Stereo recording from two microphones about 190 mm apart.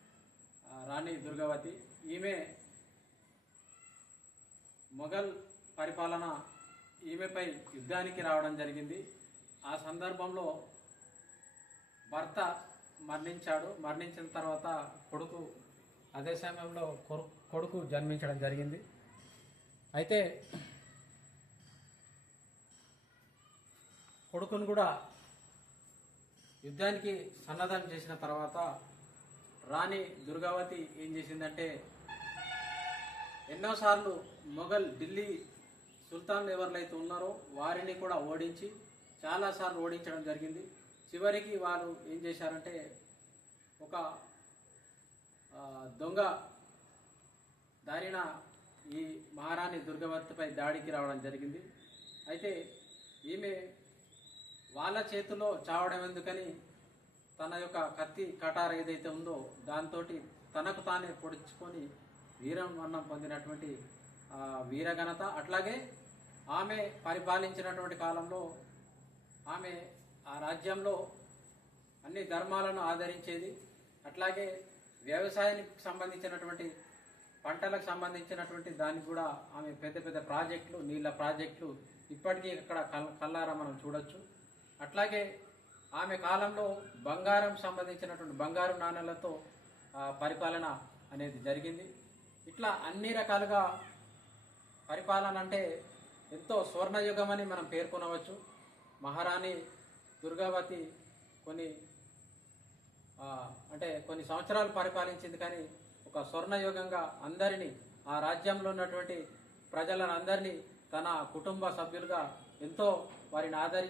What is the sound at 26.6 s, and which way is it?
A man's voice, 5° left (ahead or behind).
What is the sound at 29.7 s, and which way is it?
A man's voice, centre (ahead or behind).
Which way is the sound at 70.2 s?
Centre (ahead or behind).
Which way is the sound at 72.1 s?
5° left (ahead or behind).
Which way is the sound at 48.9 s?
Centre (ahead or behind).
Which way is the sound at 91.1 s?
Centre (ahead or behind).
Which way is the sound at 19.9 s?
25° left (ahead or behind).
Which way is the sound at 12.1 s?
Centre (ahead or behind).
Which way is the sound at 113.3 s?
5° left (ahead or behind).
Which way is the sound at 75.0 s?
5° left (ahead or behind).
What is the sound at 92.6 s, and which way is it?
A woman's voice, 10° left (ahead or behind).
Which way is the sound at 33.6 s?
Centre (ahead or behind).